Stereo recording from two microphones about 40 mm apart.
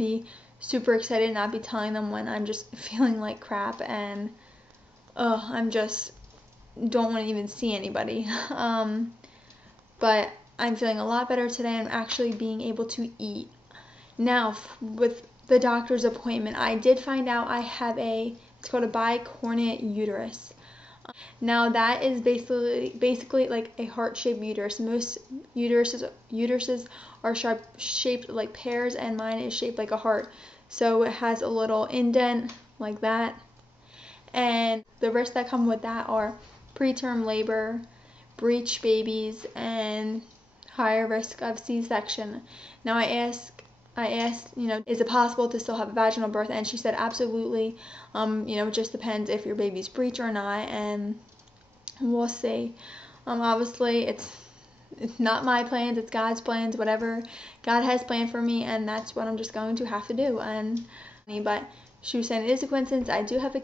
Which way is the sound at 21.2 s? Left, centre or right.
Right.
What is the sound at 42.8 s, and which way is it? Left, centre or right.
A woman's voice, right.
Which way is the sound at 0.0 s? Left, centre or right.
Right.